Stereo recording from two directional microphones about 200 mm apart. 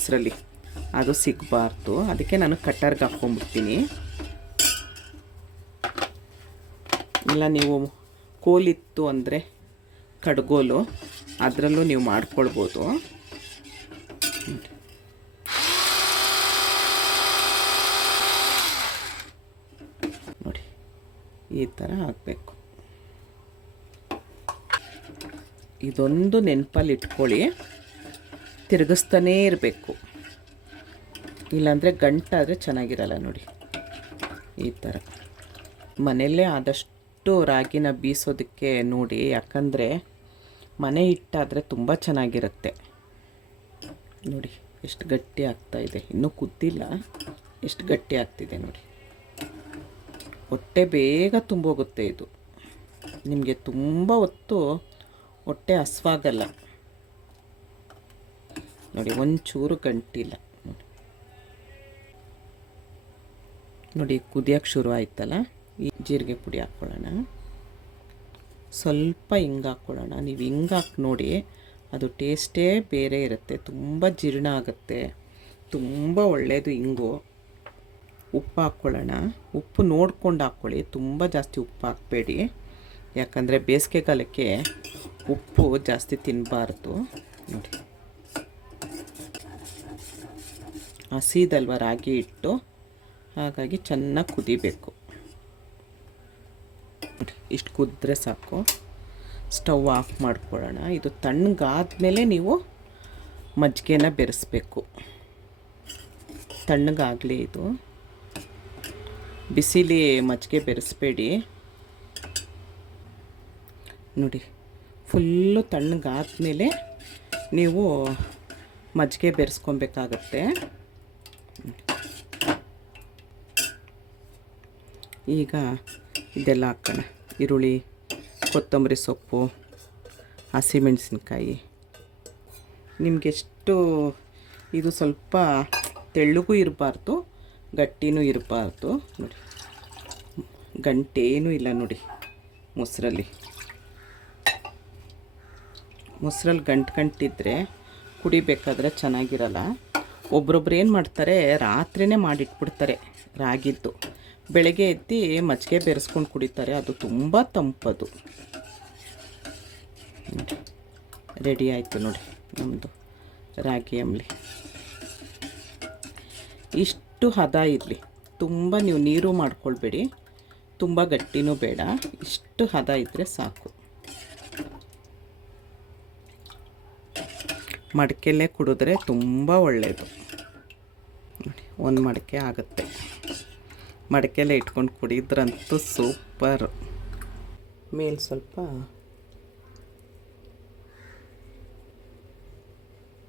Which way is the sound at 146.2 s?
40° right (ahead or behind).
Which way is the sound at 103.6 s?
35° right (ahead or behind).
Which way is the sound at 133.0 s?
40° right (ahead or behind).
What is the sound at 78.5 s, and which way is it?
Speech, 40° right (ahead or behind).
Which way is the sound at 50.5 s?
35° right (ahead or behind).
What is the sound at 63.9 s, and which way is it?
Speech, 40° right (ahead or behind).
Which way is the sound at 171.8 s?
30° right (ahead or behind).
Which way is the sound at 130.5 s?
55° right (ahead or behind).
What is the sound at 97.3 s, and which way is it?
Speech, 55° right (ahead or behind).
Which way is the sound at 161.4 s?
35° right (ahead or behind).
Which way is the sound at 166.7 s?
35° right (ahead or behind).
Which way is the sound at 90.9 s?
35° right (ahead or behind).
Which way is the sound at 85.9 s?
40° right (ahead or behind).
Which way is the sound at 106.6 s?
35° right (ahead or behind).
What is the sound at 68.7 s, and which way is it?
Speech, 45° right (ahead or behind).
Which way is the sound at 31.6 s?
45° right (ahead or behind).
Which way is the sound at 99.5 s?
45° right (ahead or behind).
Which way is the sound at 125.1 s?
35° right (ahead or behind).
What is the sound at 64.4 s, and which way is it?
Speech, 40° right (ahead or behind).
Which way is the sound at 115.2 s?
40° right (ahead or behind).